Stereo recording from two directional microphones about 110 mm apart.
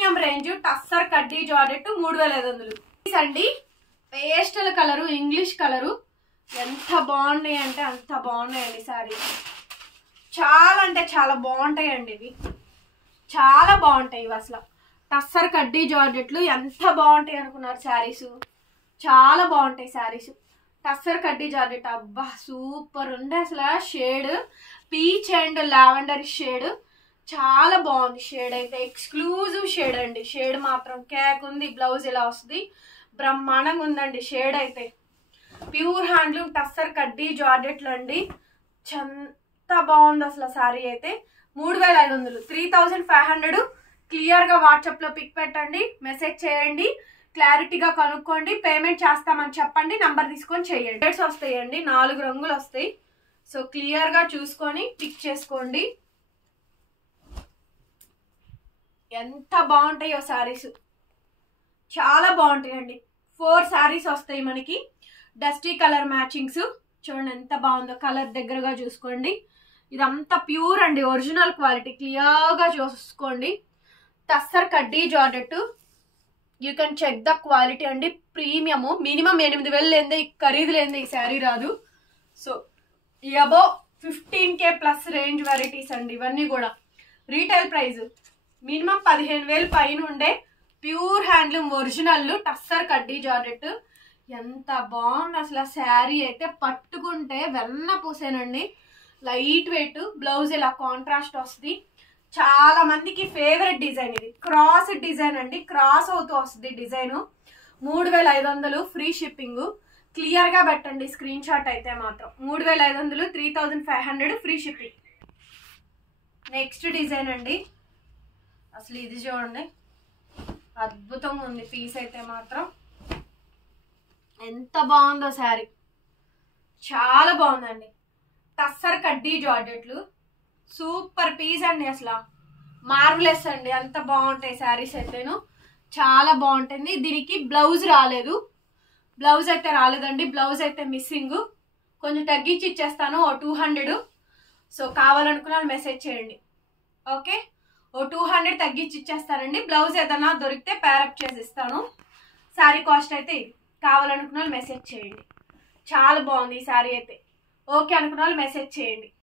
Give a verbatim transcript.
Range tussar కడ్డీ georgette మూడు వేల ఐదు వందలు అండి. పేస్టల్ కలరు, ఇంగ్లీష్ కలరు ఎంత బాగున్నాయి అంటే అంత బాగున్నాయండి సారీ. చాలా అంటే చాలా బాగుంటాయండి ఇవి, చాలా బాగుంటాయి ఇవి. అసలు టస్సర్ కడ్డీ జార్జెట్లు ఎంత బాగుంటాయి అనుకున్నారు శారీస్, చాలా బాగుంటాయి శారీస్. టస్సర్ కడ్డీ జార్జెట్ అబ్బా సూపర్ ఉంది అసలు. Shade peach and lavender shade చాలా బాగుంది. షేడ్ అయితే ఎక్స్క్లూజివ్ షేడ్ అండి. షేడ్ మాత్రం కేక్ ఉంది. బ్లౌజ్ ఇలా వస్తుంది, బ్రహ్మాండంగా ఉందండి. షేడ్ అయితే ప్యూర్ హ్యాండ్లూమ్ టస్సర్ కడ్డీ జార్జెట్లు అండి. ఎంత బాగుంది అసలు సారీ అయితే. మూడు వేల ఐదు వందలు త్రీ థౌజండ్ ఫైవ్ హండ్రెడ్ క్లియర్గా వాట్సాప్లో పిక్ పెట్టండి, మెసేజ్ చేయండి, క్లారిటీగా కనుక్కోండి. పేమెంట్ చేస్తామని చెప్పండి, నంబర్ తీసుకొని చేయండి. షేడ్స్ వస్తాయండి, నాలుగు రంగులు వస్తాయి. సో క్లియర్గా చూసుకొని పిక్ చేసుకోండి. ఎంత బాగుంటాయో శారీస్, చాలా బాగుంటాయండి. ఫోర్ శారీస్ వస్తాయి మనకి. డస్టీ కలర్ మ్యాచింగ్స్ చూడండి ఎంత బాగుందో. కలర్ దగ్గరగా చూసుకోండి. ఇదంతా ప్యూర్ అండి, ఒరిజినల్ క్వాలిటీ. క్లియర్గా చూసుకోండి. టస్సర్ కడ్డీ georgette, you can check the quality అండి. ప్రీమియము మినిమం ఎనిమిది వేలు లేదే ఖరీదు లేదే ఈ శారీ రాదు. సో అబౌవ్ ఫిఫ్టీన్ కే ప్లస్ రేంజ్ వెరైటీస్ అండి ఇవన్నీ కూడా. రీటైల్ ప్రైస్ మినిమం పదిహేను వేలు పైన ఉండే ప్యూర్ హ్యాండ్లూమ్ ఒరిజినల్ టస్సర్ కడ్డీ జార్జెట్. ఎంత బాగుంది అసలు శారీ అయితే. పట్టుకుంటే వెన్న పూసేనండి, లైట్ వెయిట్. బ్లౌజ్ ఇలా కాంట్రాస్ట్ వస్తుంది. చాలా మందికి ఫేవరెట్ డిజైన్ ఇది. క్రాస్ డిజైన్ అండి, క్రాస్ అవుతూ వస్తుంది డిజైన్. మూడు వేల ఐదు వందలు ఫ్రీ షిప్పింగ్. క్లియర్ గా పెట్టండి స్క్రీన్ షాట్ అయితే మాత్రం. మూడు వేల ఐదు వందలు three thousand five hundred free shipping. Next design అండి. అసలు ఇది చూడండి అద్భుతంగా ఉంది పీస్ అయితే మాత్రం. ఎంత బాగుందో శారీ, చాలా బాగుందండి. టస్సర్ కడ్డీ జార్జెట్లు సూపర్ పీస్ అండి. అసలు మార్వెలెస్ అండి, అంత బాగుంటాయి శారీస్ అయితేను. చాలా బాగుంటుంది. దీనికి బ్లౌజ్ రాలేదు, బ్లౌజ్ అయితే రాలేదండి. బ్లౌజ్ అయితే మిస్సింగ్. కొంచెం తగ్గించి ఇచ్చేస్తాను, ఓ టూ హండ్రెడ్. సో కావాలనుకున్న మెసేజ్ చేయండి. ఓకే, ఓ టూ హండ్రెడ్ తగ్గించి ఇచ్చేస్తానండి. బ్లౌజ్ ఏదైనా దొరికితే ప్యారప్ చేసి ఇస్తాను. శారీ కాస్ట్ అయితే ఇది. కావాలనుకున్న మెసేజ్ చేయండి. చాలా బాగుంది ఈ శారీ అయితే. ఓకే అనుకున్న మెసేజ్ చేయండి.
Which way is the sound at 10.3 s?
15° left (ahead or behind).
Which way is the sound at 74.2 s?
10° left (ahead or behind).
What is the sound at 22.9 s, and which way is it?
A woman's voice, 15° left (ahead or behind).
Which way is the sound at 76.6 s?
5° right (ahead or behind).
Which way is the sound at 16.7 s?
15° left (ahead or behind).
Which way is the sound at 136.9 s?
20° left (ahead or behind).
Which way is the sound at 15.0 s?
35° left (ahead or behind).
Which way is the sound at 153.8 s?
30° left (ahead or behind).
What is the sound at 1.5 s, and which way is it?
A woman's voice, 15° left (ahead or behind).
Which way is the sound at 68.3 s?
20° left (ahead or behind).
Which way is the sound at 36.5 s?
10° left (ahead or behind).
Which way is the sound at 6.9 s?
5° left (ahead or behind).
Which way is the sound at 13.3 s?
15° left (ahead or behind).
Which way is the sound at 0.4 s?
15° left (ahead or behind).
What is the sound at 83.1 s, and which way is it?
A woman's voice, 20° left (ahead or behind).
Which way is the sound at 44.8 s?
35° left (ahead or behind).